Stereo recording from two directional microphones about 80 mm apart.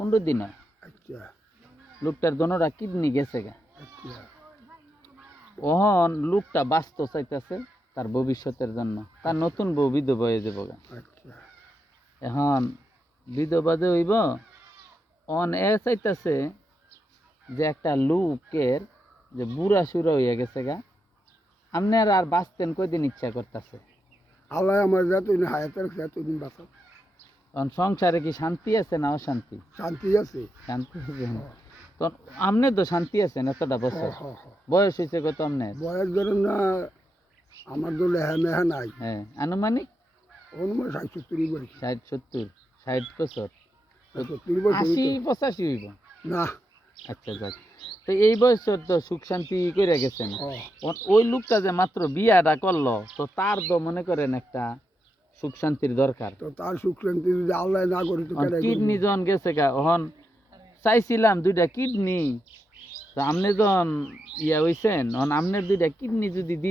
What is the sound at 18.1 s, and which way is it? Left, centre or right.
Speech, left.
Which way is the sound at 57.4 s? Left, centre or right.
Left.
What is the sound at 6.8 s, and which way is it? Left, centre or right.
Speech, left.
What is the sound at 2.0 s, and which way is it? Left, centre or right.
Speech, left.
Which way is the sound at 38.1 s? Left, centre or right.
Left.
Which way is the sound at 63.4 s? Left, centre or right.
Left.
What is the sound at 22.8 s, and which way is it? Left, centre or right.
Speech, left.